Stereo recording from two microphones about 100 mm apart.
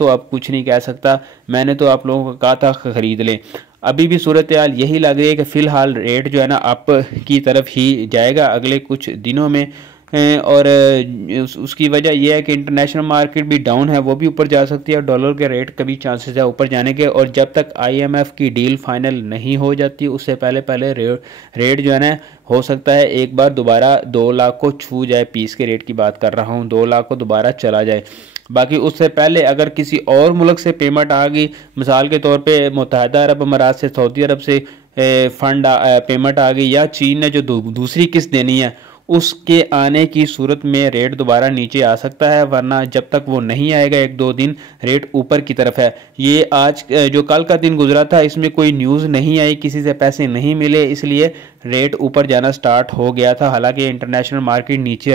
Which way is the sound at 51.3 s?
45° right (ahead or behind).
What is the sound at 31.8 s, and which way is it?
Speech, 40° right (ahead or behind).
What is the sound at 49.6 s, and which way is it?
Speech, 25° right (ahead or behind).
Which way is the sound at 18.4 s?
50° right (ahead or behind).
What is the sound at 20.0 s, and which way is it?
Speech, 40° right (ahead or behind).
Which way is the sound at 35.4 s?
65° right (ahead or behind).